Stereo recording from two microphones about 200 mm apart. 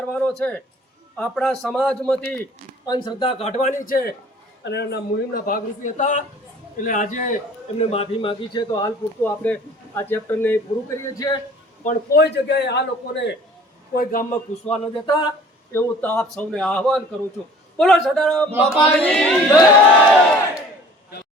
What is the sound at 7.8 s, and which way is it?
A man's voice, 30° left (ahead or behind).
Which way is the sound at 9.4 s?
10° left (ahead or behind).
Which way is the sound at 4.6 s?
60° left (ahead or behind).